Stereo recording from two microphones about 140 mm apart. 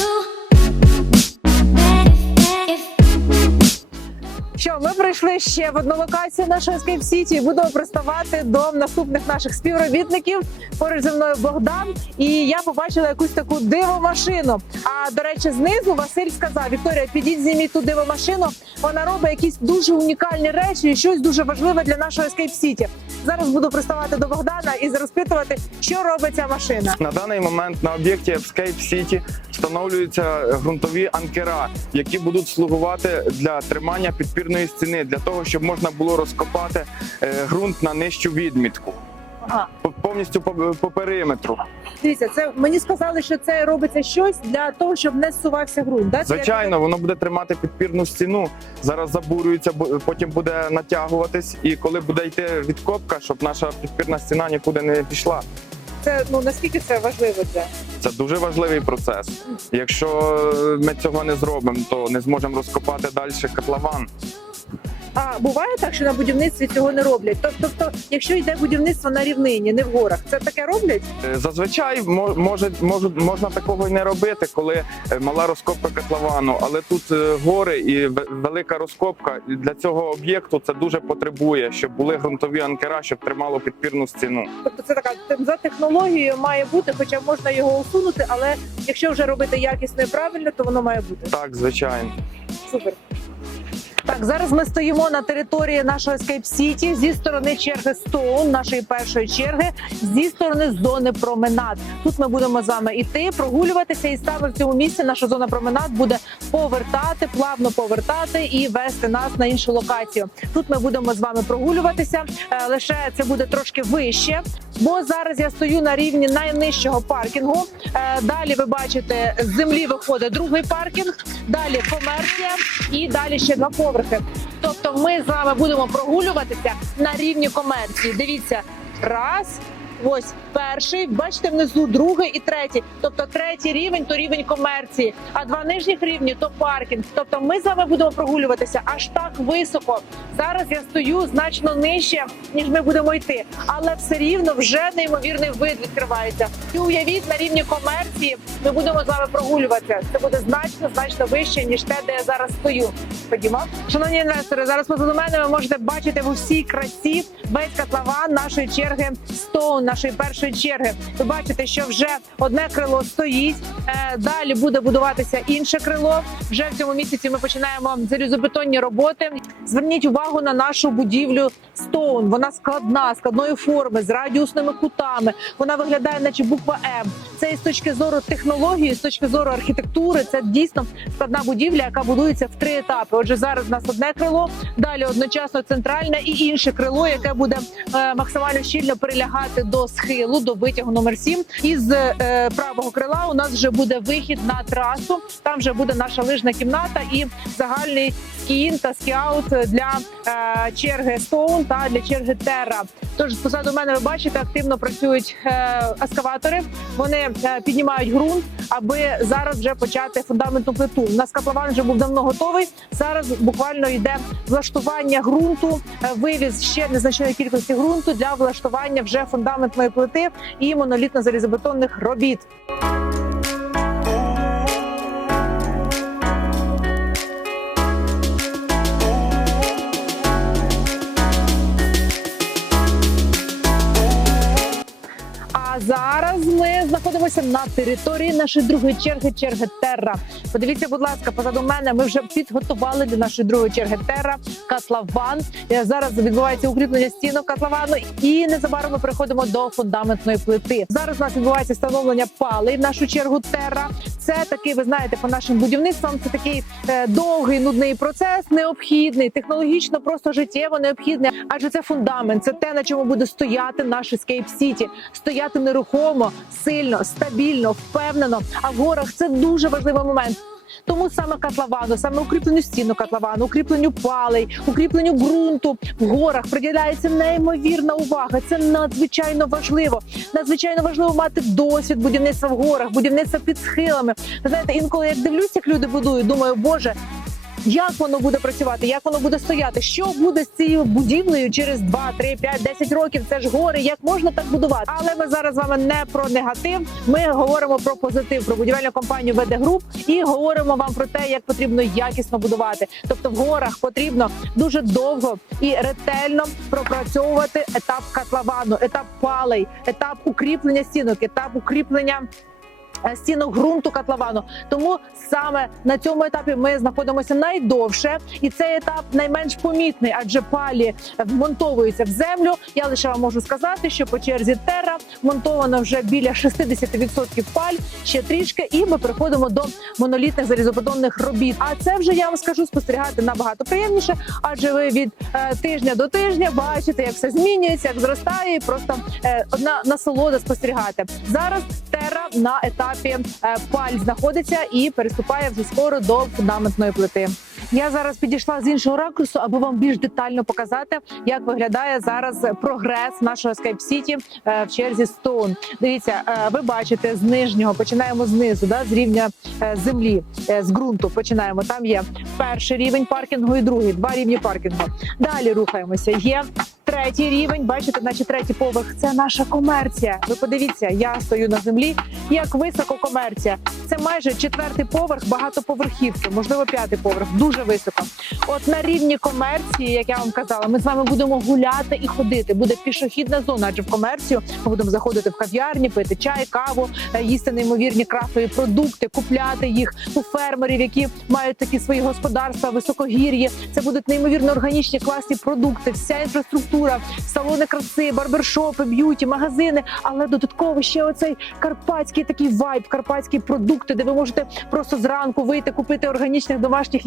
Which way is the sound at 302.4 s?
Centre (ahead or behind).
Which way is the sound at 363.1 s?
30° left (ahead or behind).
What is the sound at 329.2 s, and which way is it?
Music, 25° left (ahead or behind).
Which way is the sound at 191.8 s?
30° left (ahead or behind).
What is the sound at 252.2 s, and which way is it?
Speech, 25° left (ahead or behind).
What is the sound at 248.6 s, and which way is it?
Speech, 25° left (ahead or behind).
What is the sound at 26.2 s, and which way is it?
Music, 30° left (ahead or behind).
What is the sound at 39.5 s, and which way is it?
Music, 25° left (ahead or behind).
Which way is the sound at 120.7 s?
25° left (ahead or behind).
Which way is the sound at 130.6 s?
40° left (ahead or behind).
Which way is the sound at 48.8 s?
25° left (ahead or behind).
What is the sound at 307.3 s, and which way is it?
Speech, centre (ahead or behind).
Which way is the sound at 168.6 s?
40° left (ahead or behind).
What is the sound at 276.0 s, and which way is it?
Speech, 20° left (ahead or behind).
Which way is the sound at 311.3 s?
30° left (ahead or behind).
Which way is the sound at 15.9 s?
Centre (ahead or behind).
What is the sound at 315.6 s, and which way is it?
Speech, 35° left (ahead or behind).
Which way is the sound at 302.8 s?
25° left (ahead or behind).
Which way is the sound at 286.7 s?
25° left (ahead or behind).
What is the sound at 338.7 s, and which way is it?
Speech, 25° left (ahead or behind).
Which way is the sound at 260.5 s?
40° left (ahead or behind).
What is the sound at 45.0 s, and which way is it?
Music, 30° left (ahead or behind).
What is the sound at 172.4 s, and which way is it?
Speech, 25° left (ahead or behind).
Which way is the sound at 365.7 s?
35° left (ahead or behind).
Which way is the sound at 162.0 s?
35° left (ahead or behind).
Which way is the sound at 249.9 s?
25° left (ahead or behind).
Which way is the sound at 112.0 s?
30° left (ahead or behind).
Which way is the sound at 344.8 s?
25° left (ahead or behind).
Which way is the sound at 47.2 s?
25° left (ahead or behind).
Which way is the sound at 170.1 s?
25° left (ahead or behind).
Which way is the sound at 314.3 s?
15° left (ahead or behind).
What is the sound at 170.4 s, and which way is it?
Speech, 40° left (ahead or behind).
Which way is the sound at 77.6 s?
25° left (ahead or behind).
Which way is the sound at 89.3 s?
35° left (ahead or behind).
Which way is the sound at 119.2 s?
30° left (ahead or behind).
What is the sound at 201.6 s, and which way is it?
Speech, 25° left (ahead or behind).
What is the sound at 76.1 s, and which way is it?
Music, 5° left (ahead or behind).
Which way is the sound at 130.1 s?
20° left (ahead or behind).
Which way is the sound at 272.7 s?
Centre (ahead or behind).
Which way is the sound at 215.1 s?
20° left (ahead or behind).